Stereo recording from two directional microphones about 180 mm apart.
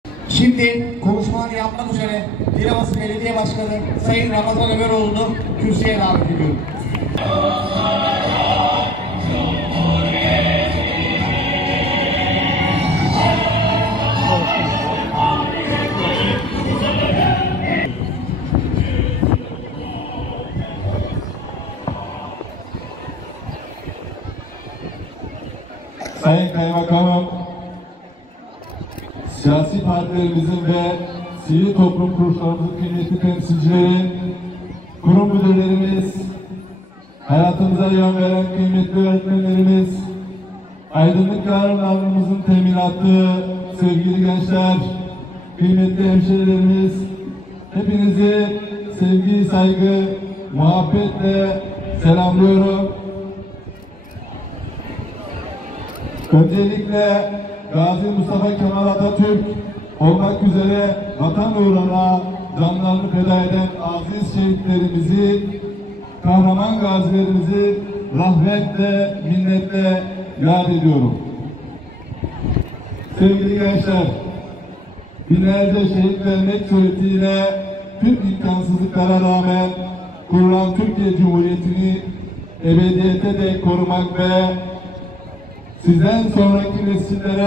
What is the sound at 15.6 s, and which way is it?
Music, 15° left (ahead or behind).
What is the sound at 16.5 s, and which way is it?
Music, 40° left (ahead or behind).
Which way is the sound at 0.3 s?
45° left (ahead or behind).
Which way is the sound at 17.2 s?
55° left (ahead or behind).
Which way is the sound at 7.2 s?
30° right (ahead or behind).